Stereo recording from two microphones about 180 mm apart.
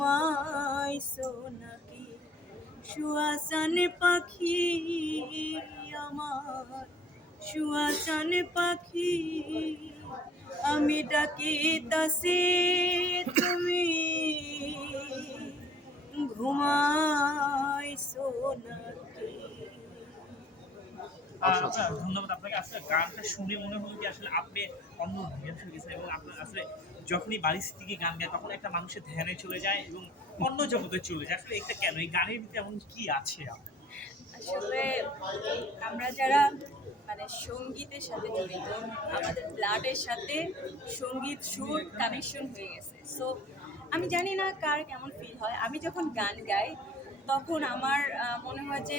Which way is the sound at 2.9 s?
5° left (ahead or behind).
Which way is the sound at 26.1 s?
60° left (ahead or behind).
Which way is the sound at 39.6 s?
10° left (ahead or behind).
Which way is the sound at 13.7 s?
10° left (ahead or behind).